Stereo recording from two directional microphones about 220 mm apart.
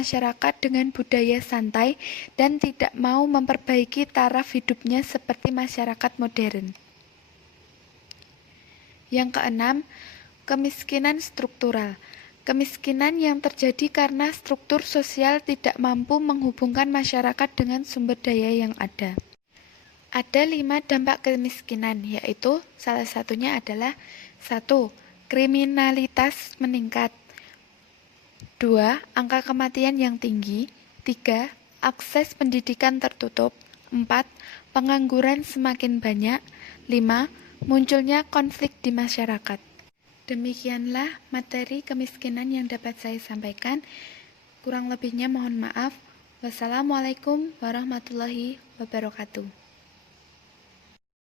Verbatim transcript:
masyarakat dengan budaya santai dan tidak mau memperbaiki taraf hidupnya seperti masyarakat modern. Yang keenam, kemiskinan struktural. Kemiskinan yang terjadi karena struktur sosial tidak mampu menghubungkan masyarakat dengan sumber daya yang ada. Ada lima dampak kemiskinan, yaitu salah satunya adalah satu. Kriminalitas meningkat. Dua. Angka kematian yang tinggi. Tiga. Akses pendidikan tertutup. Empat. Pengangguran semakin banyak. Lima. Munculnya konflik di masyarakat. Demikianlah materi kemiskinan yang dapat saya sampaikan. Kurang lebihnya mohon maaf. Wassalamualaikum warahmatullahi wabarakatuh.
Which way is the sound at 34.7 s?
45° left (ahead or behind).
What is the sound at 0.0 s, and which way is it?
Speech, 40° left (ahead or behind).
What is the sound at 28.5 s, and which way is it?
Speech, 45° left (ahead or behind).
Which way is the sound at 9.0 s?
40° left (ahead or behind).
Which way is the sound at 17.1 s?
45° left (ahead or behind).